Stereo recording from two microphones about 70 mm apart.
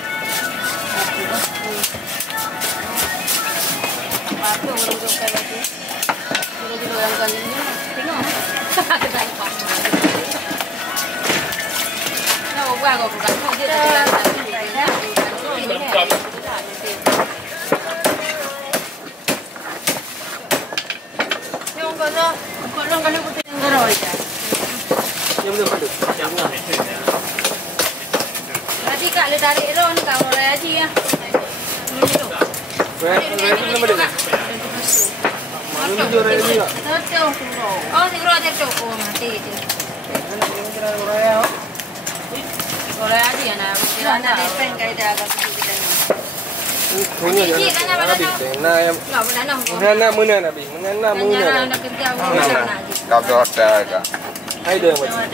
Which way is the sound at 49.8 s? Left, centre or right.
Right.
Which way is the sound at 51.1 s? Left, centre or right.
Centre.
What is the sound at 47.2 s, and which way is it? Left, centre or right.
Speech, centre.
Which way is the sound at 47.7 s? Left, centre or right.
Centre.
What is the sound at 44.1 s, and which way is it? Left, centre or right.
Speech, right.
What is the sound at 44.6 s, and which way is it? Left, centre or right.
Speech, centre.